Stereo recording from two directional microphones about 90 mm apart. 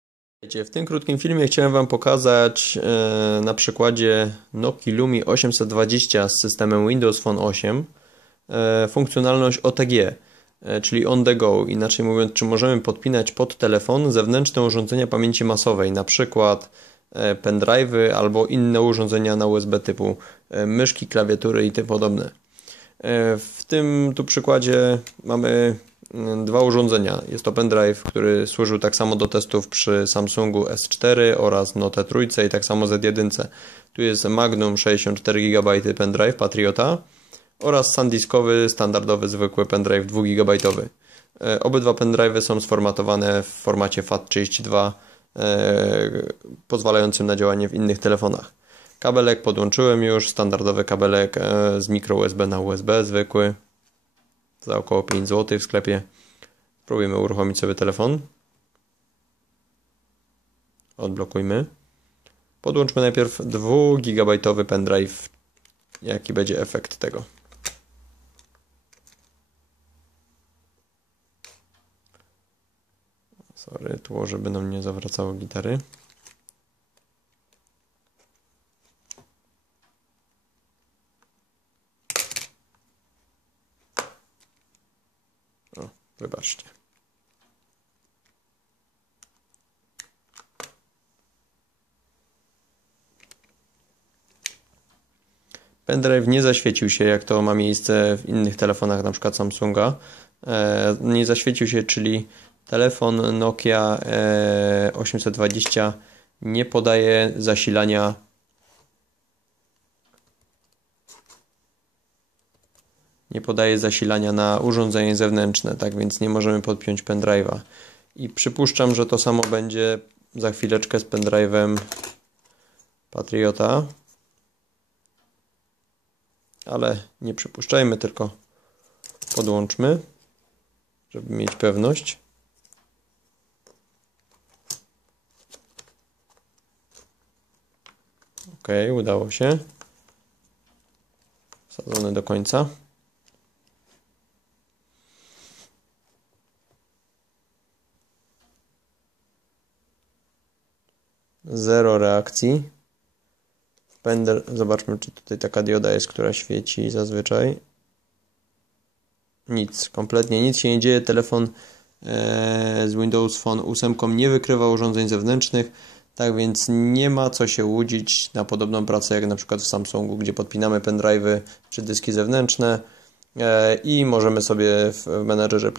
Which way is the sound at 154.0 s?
30° right (ahead or behind).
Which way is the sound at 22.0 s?
25° right (ahead or behind).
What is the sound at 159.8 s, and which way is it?
Speech, 35° right (ahead or behind).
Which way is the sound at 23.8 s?
5° right (ahead or behind).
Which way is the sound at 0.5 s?
30° right (ahead or behind).